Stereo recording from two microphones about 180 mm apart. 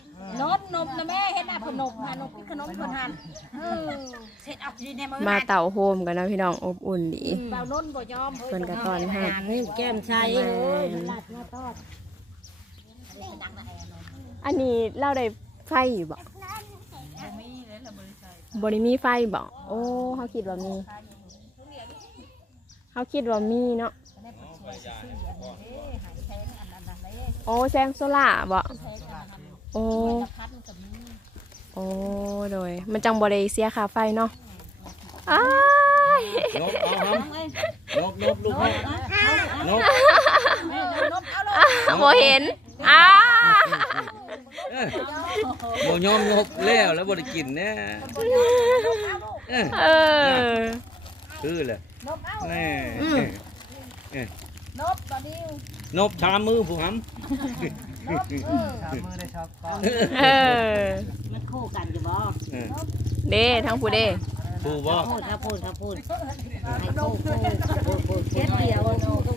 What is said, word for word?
นมนมนะแม่เฮ็ดหน้าขนมหานมขนมคนหันเออเฮ็ดเอาดีแน่มื้อมาเต่าโฮมกันนะพี่น้องอบอุ่นดีเต่านนบ่ยอมเพิ่นก็ตอนให้แก้มใช้เอ้ยลาดมาทอดอันนี้เราได้ไฟอยู่บ่บ่ได้มีไฟบ่โอ้เฮาคิดว่ามีเฮาคิดว่ามีเนาะโอ้แสงโซล่าบ่โอ้โอ้โดยมันจังบ่ได้เสียค่าไฟเนาะอ้ายนบเอาครับนบนบลูกนบบ่เห็นอ้าบ่ยอมนบแล้วแล้วบ่ได้กินแน่เออคือแหละนบเอาแน่นบตอนนี้นบชามมือผู้หำชามมือได้ชอบก้อนเออมันคู่กันอยู่บ่เด้ทั้งผู้เด้ผู้บ่พูดครับพูดครับพูดให้คู่คู่พูดพูดเฮ็ดเดียว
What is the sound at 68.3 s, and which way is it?
Speech, 45° left (ahead or behind).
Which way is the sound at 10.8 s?
30° right (ahead or behind).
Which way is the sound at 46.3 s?
55° left (ahead or behind).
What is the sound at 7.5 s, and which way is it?
Speech, 30° left (ahead or behind).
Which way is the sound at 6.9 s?
20° right (ahead or behind).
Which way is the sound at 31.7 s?
Centre (ahead or behind).